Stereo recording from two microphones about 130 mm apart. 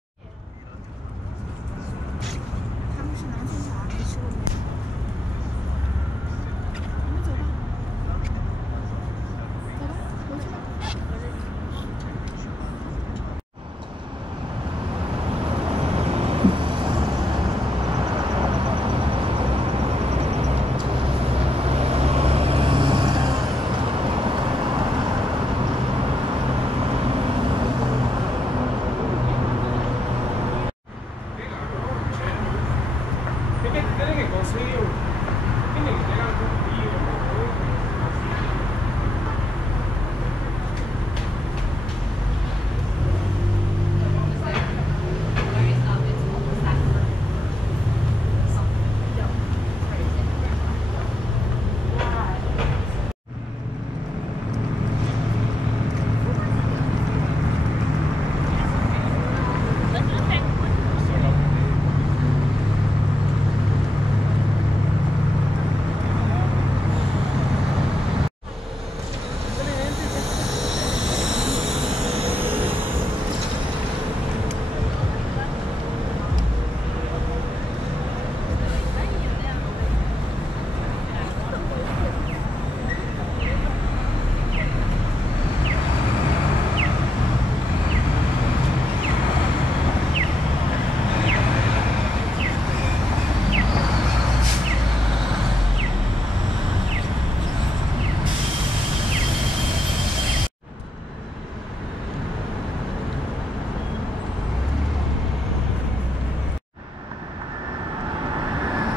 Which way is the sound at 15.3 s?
45° right (ahead or behind).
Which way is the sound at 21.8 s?
50° right (ahead or behind).